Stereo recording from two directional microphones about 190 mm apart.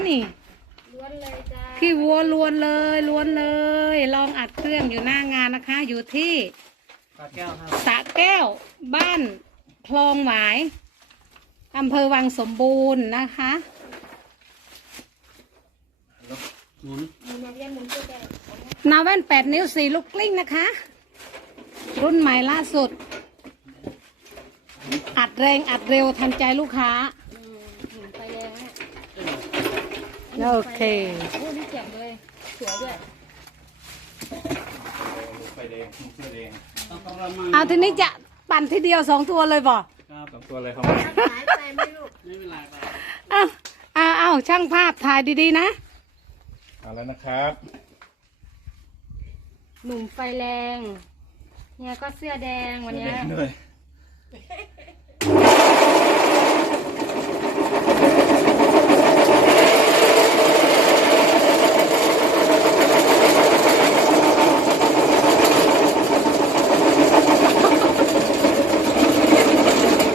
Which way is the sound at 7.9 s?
45° right (ahead or behind).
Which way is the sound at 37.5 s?
5° left (ahead or behind).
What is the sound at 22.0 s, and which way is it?
A woman's voice, 25° right (ahead or behind).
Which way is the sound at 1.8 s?
40° right (ahead or behind).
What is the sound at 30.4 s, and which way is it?
A woman's voice, 15° right (ahead or behind).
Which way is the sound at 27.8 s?
45° right (ahead or behind).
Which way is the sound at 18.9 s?
20° right (ahead or behind).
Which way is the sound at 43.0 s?
5° right (ahead or behind).